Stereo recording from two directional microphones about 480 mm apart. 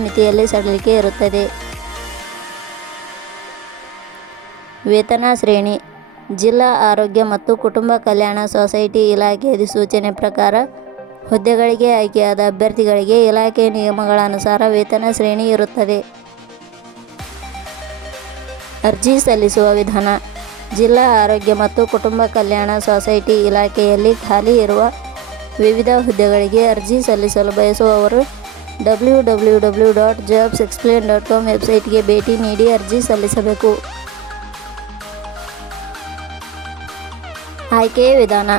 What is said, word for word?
ಮಿತಿಯಲ್ಲಿ ಸಡಿಲಿಕೆ ಇರುತ್ತದೆ. ವೇತನ ಶ್ರೇಣಿ. ಜಿಲ್ಲಾ ಆರೋಗ್ಯ ಮತ್ತು ಕುಟುಂಬ ಕಲ್ಯಾಣ ಸೊಸೈಟಿ ಇಲಾಖೆ ಅಧಿಸೂಚನೆ ಪ್ರಕಾರ ಹುದ್ದೆಗಳಿಗೆ ಆಯ್ಕೆಯಾದ ಅಭ್ಯರ್ಥಿಗಳಿಗೆ ಇಲಾಖೆ ನಿಯಮಗಳ ಅನುಸಾರ ವೇತನ ಶ್ರೇಣಿ ಇರುತ್ತದೆ. ಅರ್ಜಿ ಸಲ್ಲಿಸುವ ವಿಧಾನ. ಜಿಲ್ಲಾ ಆರೋಗ್ಯ ಮತ್ತು ಕುಟುಂಬ ಕಲ್ಯಾಣ ಸೊಸೈಟಿ ಇಲಾಖೆಯಲ್ಲಿ ಖಾಲಿ ಇರುವ ವಿವಿಧ ಹುದ್ದೆಗಳಿಗೆ ಅರ್ಜಿ ಸಲ್ಲಿಸಲು ಬಯಸುವವರು W W W dot jobs explain dot com ವೆಬ್ಸೈಟ್ಗೆ ಭೇಟಿ ನೀಡಿ ಅರ್ಜಿ ಸಲ್ಲಿಸಬೇಕು. ಆಯ್ಕೆಯ ವಿಧಾನ.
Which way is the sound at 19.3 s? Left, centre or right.
Centre.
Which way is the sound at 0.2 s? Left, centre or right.
Centre.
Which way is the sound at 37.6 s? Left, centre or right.
Centre.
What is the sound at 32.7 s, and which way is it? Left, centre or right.
Speech, centre.